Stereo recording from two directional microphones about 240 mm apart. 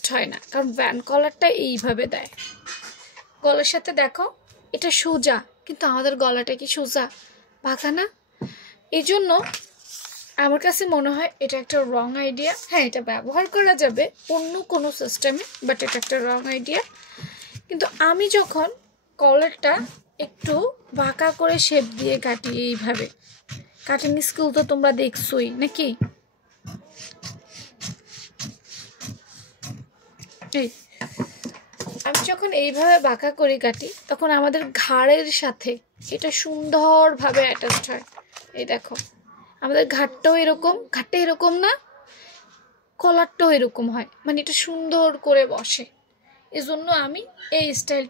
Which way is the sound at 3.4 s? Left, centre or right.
Left.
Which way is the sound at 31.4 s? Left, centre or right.
Centre.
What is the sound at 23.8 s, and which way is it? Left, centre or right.
A woman's voice, left.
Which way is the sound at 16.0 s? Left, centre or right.
Left.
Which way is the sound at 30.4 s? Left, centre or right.
Left.